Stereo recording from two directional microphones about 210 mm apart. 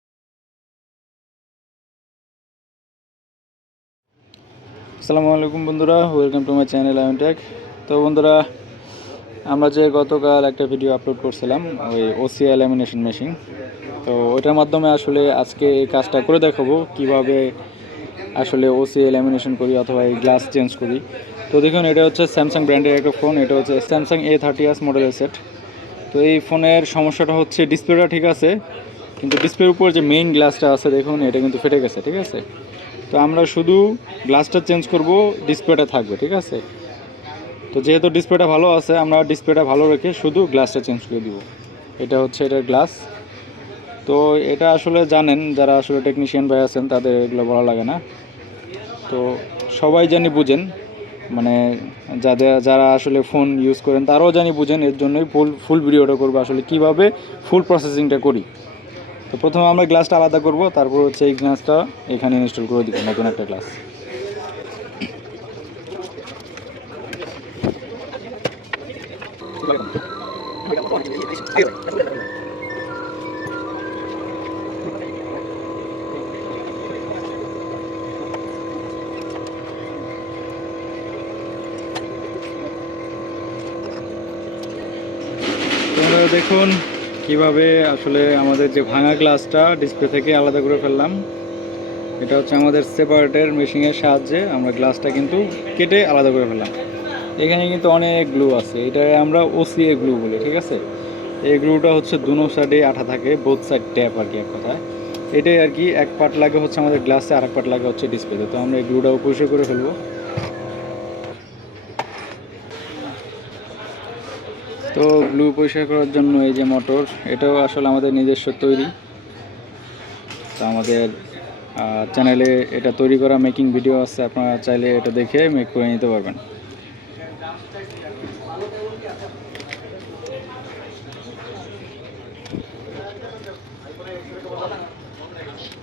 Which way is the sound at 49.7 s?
30° left (ahead or behind).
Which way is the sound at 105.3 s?
40° left (ahead or behind).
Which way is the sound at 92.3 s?
40° left (ahead or behind).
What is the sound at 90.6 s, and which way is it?
Speech, 40° left (ahead or behind).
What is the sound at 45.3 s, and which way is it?
A man's voice, 35° left (ahead or behind).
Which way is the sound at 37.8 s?
35° left (ahead or behind).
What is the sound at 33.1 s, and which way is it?
Speech, 35° left (ahead or behind).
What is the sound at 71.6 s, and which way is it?
Music, 60° left (ahead or behind).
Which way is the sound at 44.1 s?
30° left (ahead or behind).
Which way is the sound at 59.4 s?
35° left (ahead or behind).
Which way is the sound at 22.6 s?
35° left (ahead or behind).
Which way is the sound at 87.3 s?
40° left (ahead or behind).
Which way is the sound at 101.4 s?
40° left (ahead or behind).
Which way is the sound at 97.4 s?
25° left (ahead or behind).